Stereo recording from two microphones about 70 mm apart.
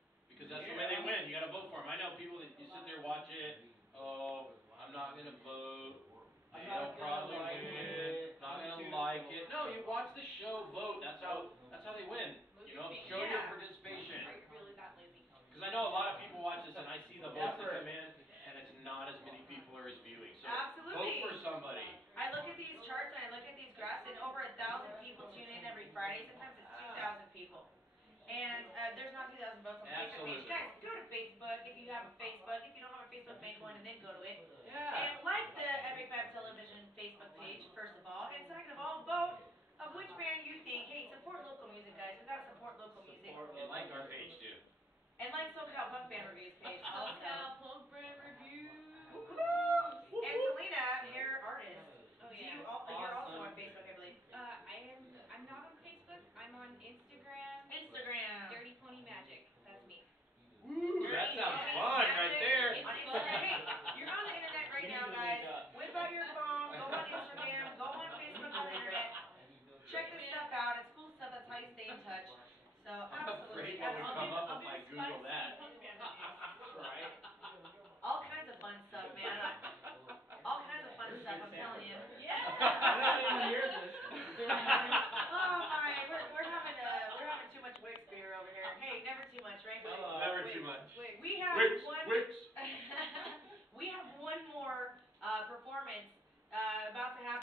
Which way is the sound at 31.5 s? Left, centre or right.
Centre.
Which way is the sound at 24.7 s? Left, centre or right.
Centre.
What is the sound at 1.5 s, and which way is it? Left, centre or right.
A man's voice, centre.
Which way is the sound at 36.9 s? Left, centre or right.
Centre.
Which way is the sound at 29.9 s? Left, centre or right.
Right.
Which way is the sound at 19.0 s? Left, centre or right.
Centre.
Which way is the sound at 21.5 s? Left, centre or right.
Right.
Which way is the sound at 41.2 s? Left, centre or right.
Centre.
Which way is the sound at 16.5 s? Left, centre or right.
Centre.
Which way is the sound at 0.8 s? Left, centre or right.
Centre.